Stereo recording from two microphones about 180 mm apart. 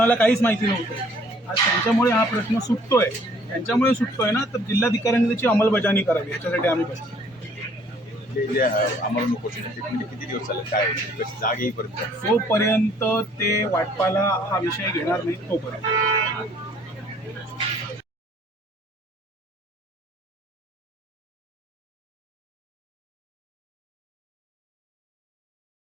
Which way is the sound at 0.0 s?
10° left (ahead or behind).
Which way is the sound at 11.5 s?
50° left (ahead or behind).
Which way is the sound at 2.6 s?
20° left (ahead or behind).